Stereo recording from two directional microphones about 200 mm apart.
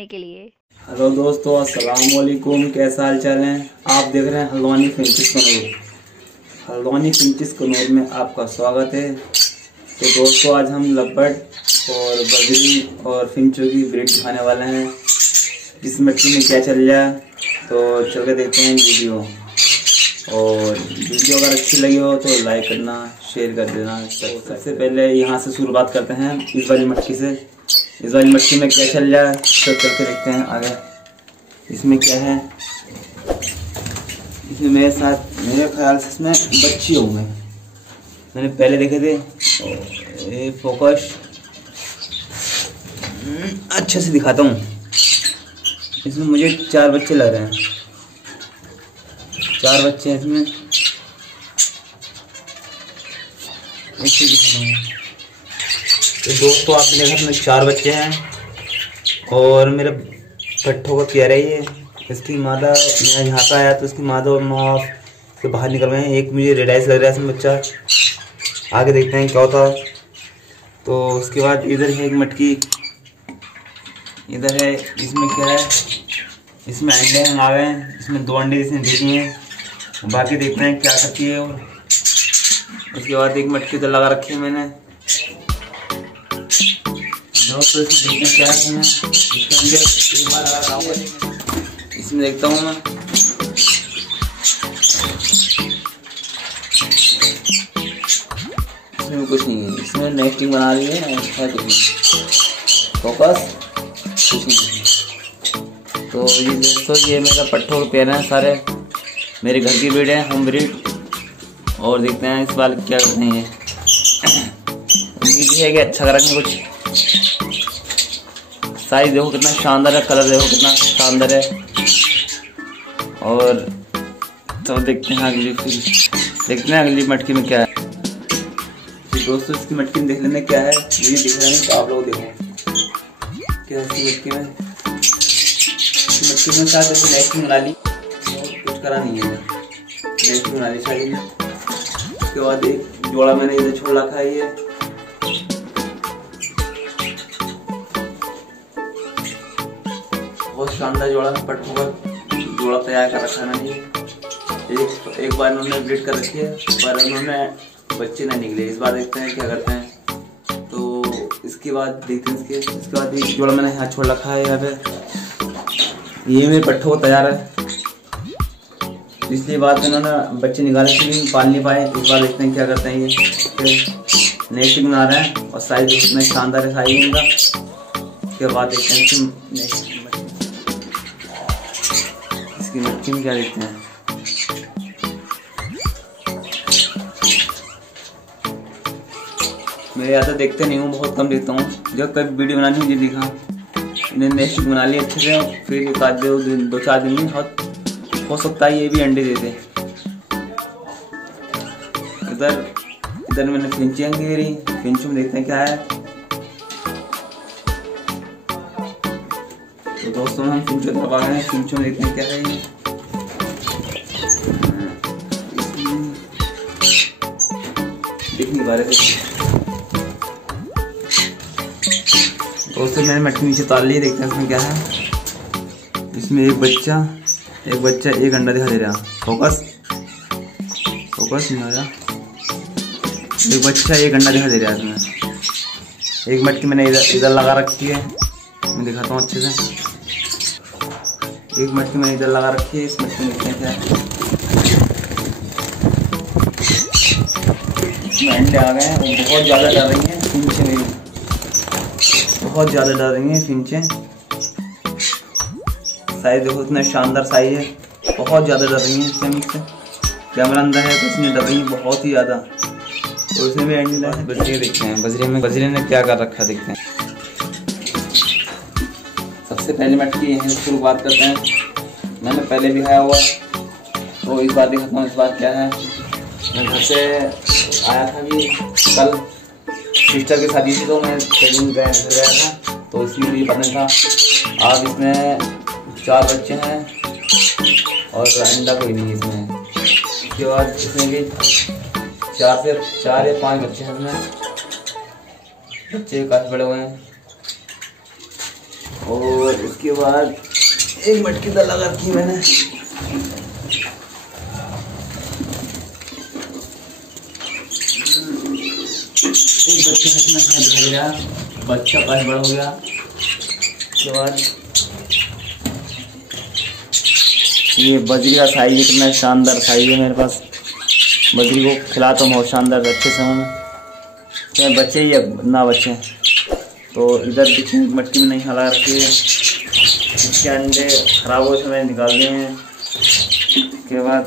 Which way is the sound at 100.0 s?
15° left (ahead or behind).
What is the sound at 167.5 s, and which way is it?
Music, centre (ahead or behind).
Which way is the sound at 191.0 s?
Centre (ahead or behind).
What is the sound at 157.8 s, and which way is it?
Music, centre (ahead or behind).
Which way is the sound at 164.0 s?
20° right (ahead or behind).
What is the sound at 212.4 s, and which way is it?
Music, centre (ahead or behind).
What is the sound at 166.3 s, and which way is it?
Speech, 20° right (ahead or behind).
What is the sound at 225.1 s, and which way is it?
Music, centre (ahead or behind).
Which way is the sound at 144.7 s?
Centre (ahead or behind).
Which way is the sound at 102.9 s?
Centre (ahead or behind).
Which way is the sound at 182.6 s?
5° right (ahead or behind).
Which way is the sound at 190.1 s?
Centre (ahead or behind).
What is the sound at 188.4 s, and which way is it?
Music, centre (ahead or behind).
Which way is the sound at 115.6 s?
5° left (ahead or behind).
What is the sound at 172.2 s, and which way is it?
Speech, 5° right (ahead or behind).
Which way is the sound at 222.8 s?
10° right (ahead or behind).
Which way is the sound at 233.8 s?
10° right (ahead or behind).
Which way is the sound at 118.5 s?
Centre (ahead or behind).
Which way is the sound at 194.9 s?
Centre (ahead or behind).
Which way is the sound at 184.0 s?
Centre (ahead or behind).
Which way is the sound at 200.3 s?
Centre (ahead or behind).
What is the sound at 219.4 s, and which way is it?
Music, centre (ahead or behind).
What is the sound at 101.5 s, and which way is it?
Speech, centre (ahead or behind).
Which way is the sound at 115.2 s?
Centre (ahead or behind).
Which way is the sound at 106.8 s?
10° left (ahead or behind).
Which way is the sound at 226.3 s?
5° right (ahead or behind).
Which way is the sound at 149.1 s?
Centre (ahead or behind).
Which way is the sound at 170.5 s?
10° right (ahead or behind).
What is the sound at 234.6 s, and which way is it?
Speech, centre (ahead or behind).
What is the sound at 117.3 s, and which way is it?
Bird, centre (ahead or behind).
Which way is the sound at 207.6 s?
Centre (ahead or behind).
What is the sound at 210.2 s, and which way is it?
Speech, centre (ahead or behind).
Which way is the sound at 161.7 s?
Centre (ahead or behind).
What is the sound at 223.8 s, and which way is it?
Speech, 15° right (ahead or behind).